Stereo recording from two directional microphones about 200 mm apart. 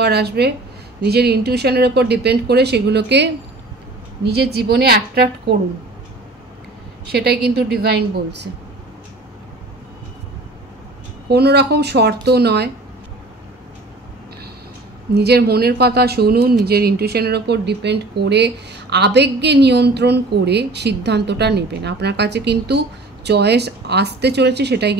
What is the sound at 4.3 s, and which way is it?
A woman's voice, 55° right (ahead or behind).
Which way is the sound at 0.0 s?
55° right (ahead or behind).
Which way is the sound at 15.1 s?
55° right (ahead or behind).